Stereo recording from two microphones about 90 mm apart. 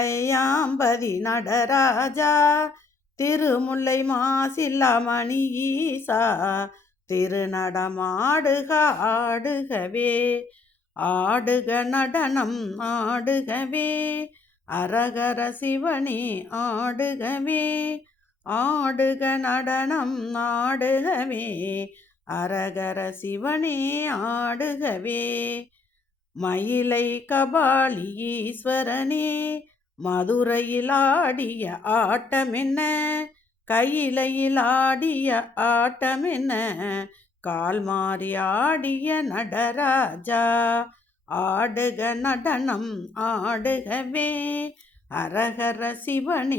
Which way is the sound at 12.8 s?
20° left (ahead or behind).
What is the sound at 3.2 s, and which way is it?
Mantra, 30° left (ahead or behind).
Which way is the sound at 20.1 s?
5° left (ahead or behind).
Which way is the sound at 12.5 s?
Centre (ahead or behind).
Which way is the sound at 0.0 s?
30° left (ahead or behind).